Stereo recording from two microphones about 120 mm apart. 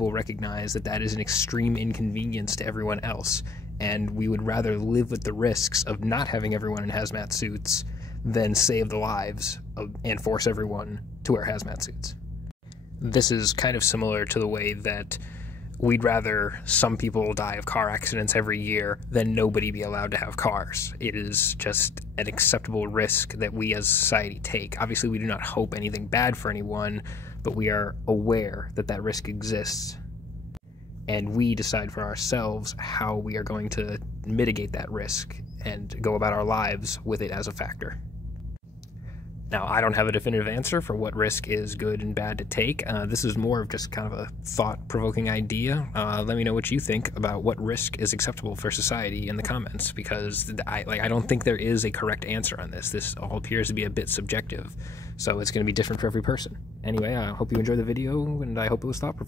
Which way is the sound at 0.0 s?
30° left (ahead or behind).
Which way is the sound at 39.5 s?
20° left (ahead or behind).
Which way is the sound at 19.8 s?
25° left (ahead or behind).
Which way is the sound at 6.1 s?
35° left (ahead or behind).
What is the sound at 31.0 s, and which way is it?
Speech, 35° left (ahead or behind).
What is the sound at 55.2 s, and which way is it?
Speech, 30° left (ahead or behind).